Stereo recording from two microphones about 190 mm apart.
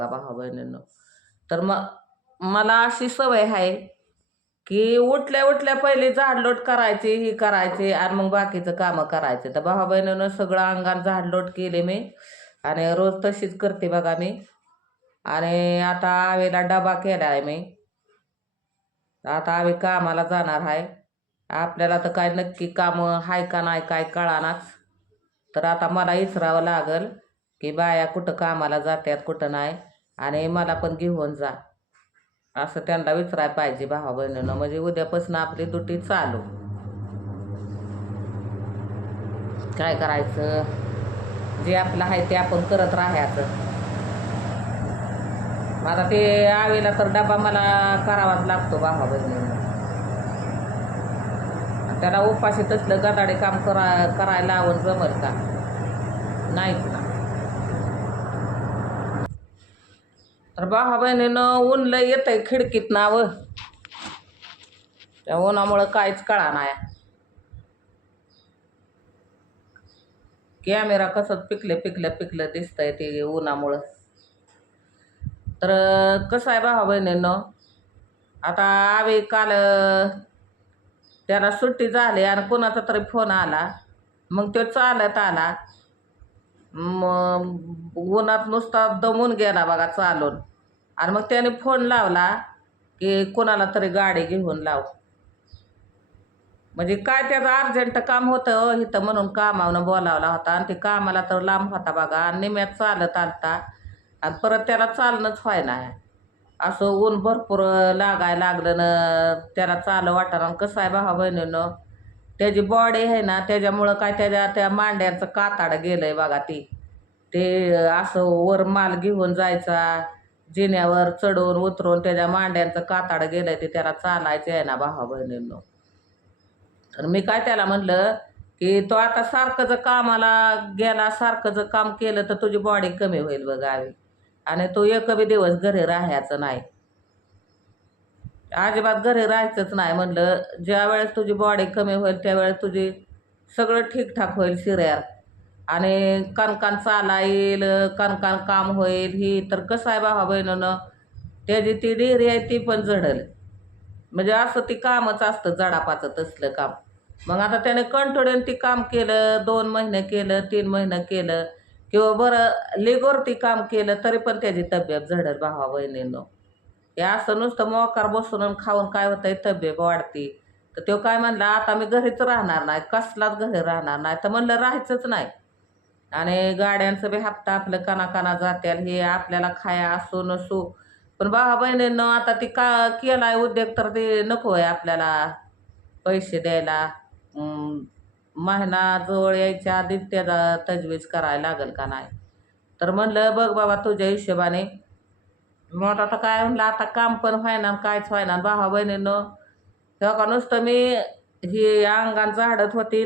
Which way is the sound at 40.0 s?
25° right (ahead or behind).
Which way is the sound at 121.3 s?
35° right (ahead or behind).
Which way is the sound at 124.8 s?
25° right (ahead or behind).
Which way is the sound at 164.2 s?
10° right (ahead or behind).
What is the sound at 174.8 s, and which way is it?
A woman's voice, 35° right (ahead or behind).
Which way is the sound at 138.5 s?
10° right (ahead or behind).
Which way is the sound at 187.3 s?
20° right (ahead or behind).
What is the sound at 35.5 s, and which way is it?
Speech, 35° right (ahead or behind).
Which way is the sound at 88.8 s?
35° right (ahead or behind).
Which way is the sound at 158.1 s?
10° right (ahead or behind).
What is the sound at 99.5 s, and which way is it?
Mantra, 35° right (ahead or behind).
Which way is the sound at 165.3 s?
30° right (ahead or behind).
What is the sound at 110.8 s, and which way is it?
Mantra, 35° right (ahead or behind).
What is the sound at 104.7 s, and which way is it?
Mantra, 35° right (ahead or behind).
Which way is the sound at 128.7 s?
40° right (ahead or behind).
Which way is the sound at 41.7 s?
35° right (ahead or behind).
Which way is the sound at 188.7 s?
15° right (ahead or behind).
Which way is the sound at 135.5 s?
10° right (ahead or behind).